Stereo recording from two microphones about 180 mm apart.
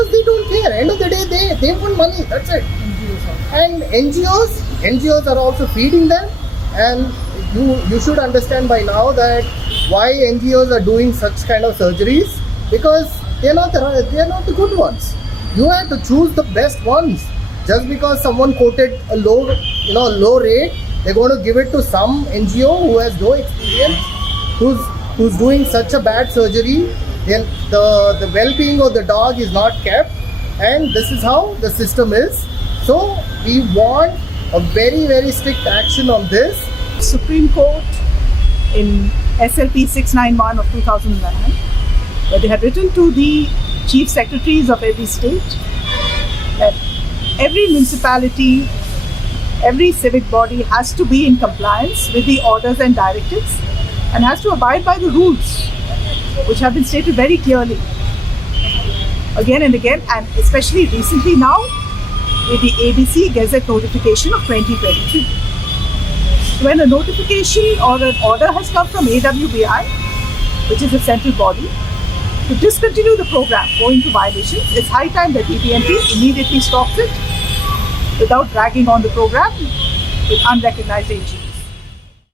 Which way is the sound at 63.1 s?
Centre (ahead or behind).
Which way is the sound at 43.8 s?
Centre (ahead or behind).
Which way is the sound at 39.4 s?
Centre (ahead or behind).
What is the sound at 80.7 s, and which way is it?
Speech, 5° left (ahead or behind).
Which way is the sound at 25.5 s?
15° right (ahead or behind).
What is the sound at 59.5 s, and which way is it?
Speech, centre (ahead or behind).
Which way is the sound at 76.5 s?
Centre (ahead or behind).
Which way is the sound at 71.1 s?
Centre (ahead or behind).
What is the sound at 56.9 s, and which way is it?
Speech, 5° left (ahead or behind).